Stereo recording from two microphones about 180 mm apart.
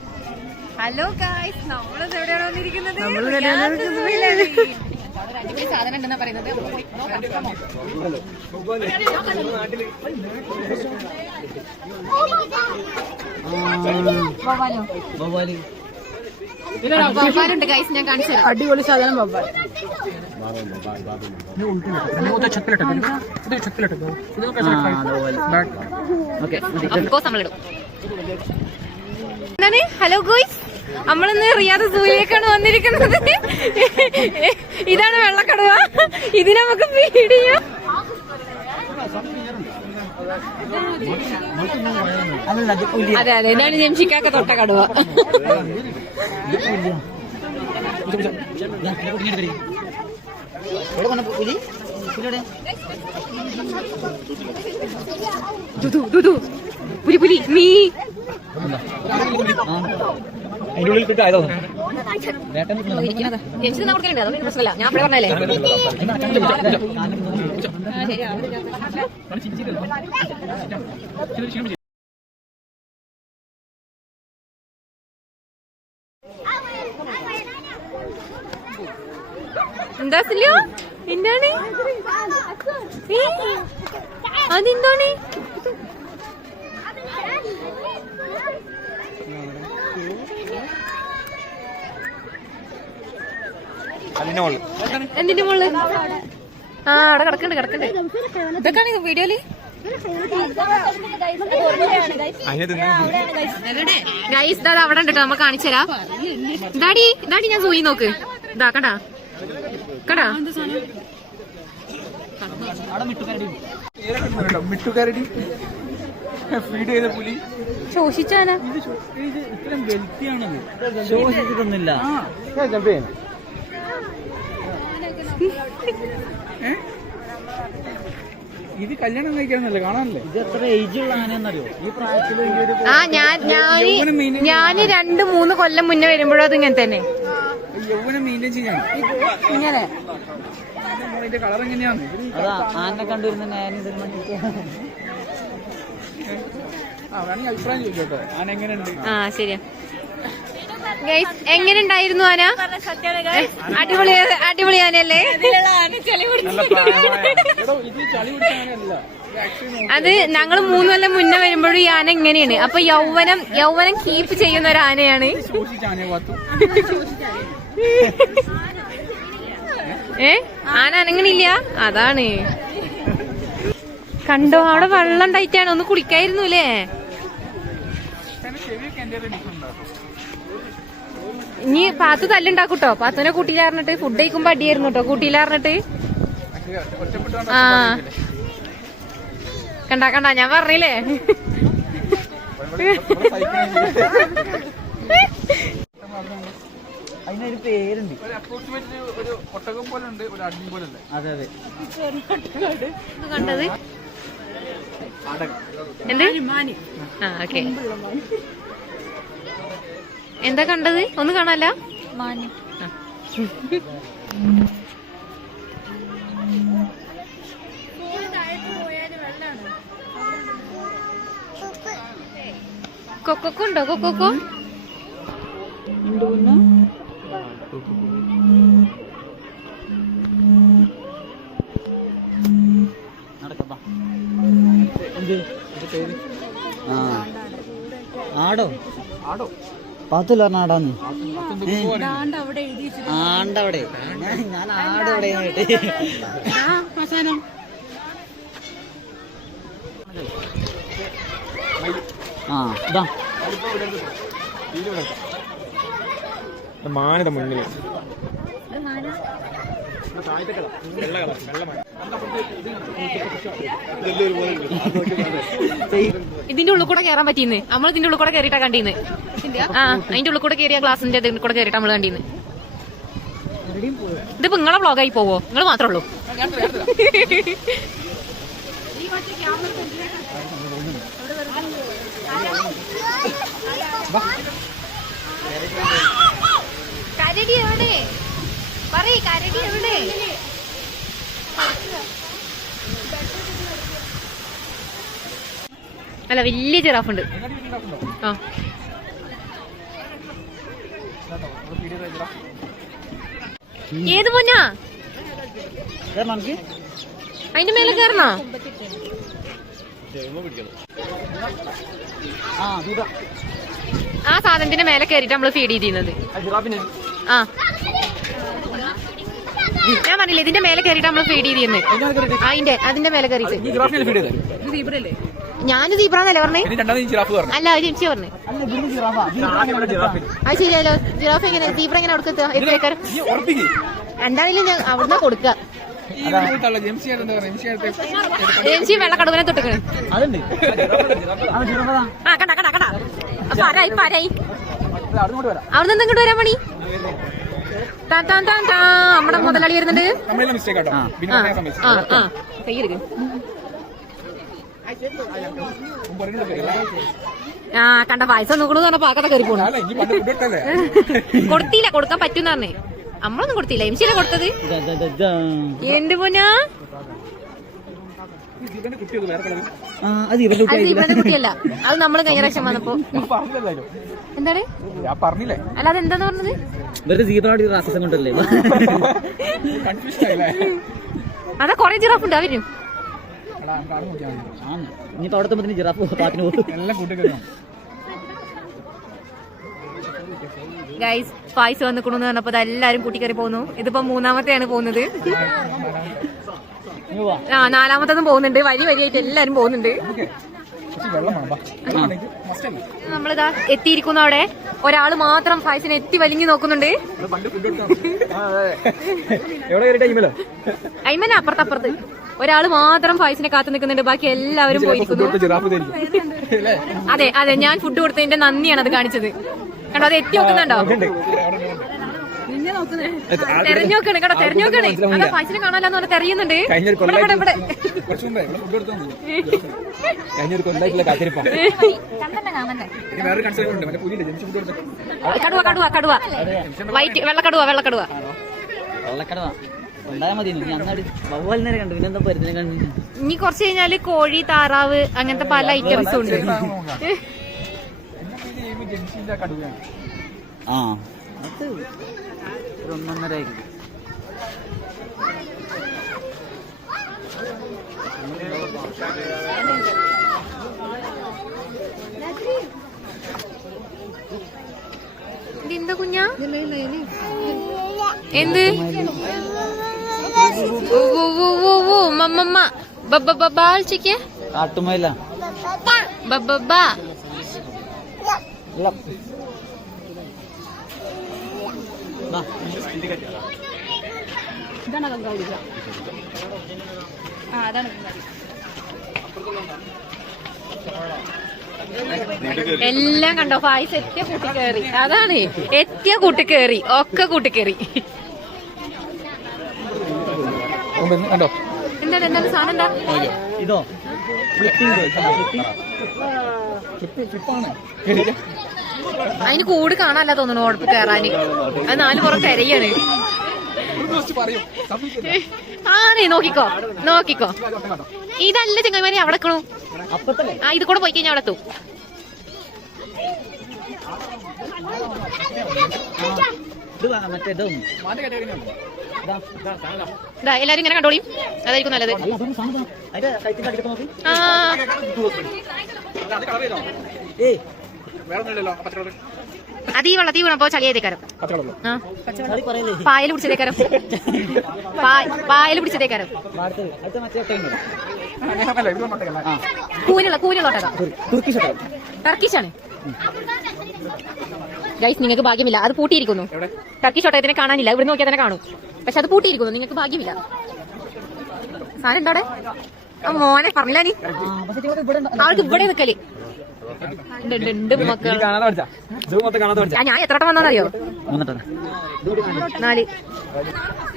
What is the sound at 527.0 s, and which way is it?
Speech, 50° left (ahead or behind).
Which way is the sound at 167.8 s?
5° left (ahead or behind).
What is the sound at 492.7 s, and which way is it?
Speech, 5° left (ahead or behind).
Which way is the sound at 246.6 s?
70° right (ahead or behind).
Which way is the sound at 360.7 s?
Centre (ahead or behind).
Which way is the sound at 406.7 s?
10° right (ahead or behind).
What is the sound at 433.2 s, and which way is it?
A man's voice, 60° right (ahead or behind).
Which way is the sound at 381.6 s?
10° right (ahead or behind).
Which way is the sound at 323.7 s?
10° right (ahead or behind).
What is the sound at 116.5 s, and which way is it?
A woman's voice, centre (ahead or behind).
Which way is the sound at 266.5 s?
20° left (ahead or behind).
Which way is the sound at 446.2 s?
10° right (ahead or behind).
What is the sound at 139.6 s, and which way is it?
Speech, 15° left (ahead or behind).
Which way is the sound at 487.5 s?
50° right (ahead or behind).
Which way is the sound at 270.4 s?
15° left (ahead or behind).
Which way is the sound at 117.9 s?
45° left (ahead or behind).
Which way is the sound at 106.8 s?
Centre (ahead or behind).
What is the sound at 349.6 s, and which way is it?
Speech, 20° right (ahead or behind).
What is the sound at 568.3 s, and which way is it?
Speech, 10° left (ahead or behind).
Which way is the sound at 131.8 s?
15° right (ahead or behind).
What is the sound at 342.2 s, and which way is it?
Speech, 10° right (ahead or behind).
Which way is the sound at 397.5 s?
5° right (ahead or behind).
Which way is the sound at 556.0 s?
5° left (ahead or behind).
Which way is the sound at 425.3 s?
5° right (ahead or behind).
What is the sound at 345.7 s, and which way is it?
A woman's voice, centre (ahead or behind).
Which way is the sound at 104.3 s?
15° left (ahead or behind).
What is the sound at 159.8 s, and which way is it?
A woman's voice, centre (ahead or behind).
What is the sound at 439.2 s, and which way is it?
A woman's voice, centre (ahead or behind).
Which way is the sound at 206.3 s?
70° right (ahead or behind).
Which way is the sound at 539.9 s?
10° left (ahead or behind).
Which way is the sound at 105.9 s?
30° right (ahead or behind).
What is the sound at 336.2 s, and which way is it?
Speech, 35° right (ahead or behind).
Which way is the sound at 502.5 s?
15° left (ahead or behind).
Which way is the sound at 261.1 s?
75° left (ahead or behind).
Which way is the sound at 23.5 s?
65° left (ahead or behind).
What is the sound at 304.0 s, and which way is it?
Speech, 10° right (ahead or behind).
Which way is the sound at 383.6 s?
45° right (ahead or behind).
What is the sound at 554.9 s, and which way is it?
A woman's voice, 25° left (ahead or behind).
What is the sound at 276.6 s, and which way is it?
Speech, 10° right (ahead or behind).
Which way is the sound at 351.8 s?
25° right (ahead or behind).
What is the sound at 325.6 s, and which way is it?
A woman's voice, 20° left (ahead or behind).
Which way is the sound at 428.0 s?
65° right (ahead or behind).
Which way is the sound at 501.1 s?
60° right (ahead or behind).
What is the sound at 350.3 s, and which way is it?
Speech, 50° right (ahead or behind).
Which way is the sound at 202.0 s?
40° right (ahead or behind).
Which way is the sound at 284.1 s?
60° right (ahead or behind).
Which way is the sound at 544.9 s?
5° right (ahead or behind).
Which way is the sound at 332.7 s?
10° left (ahead or behind).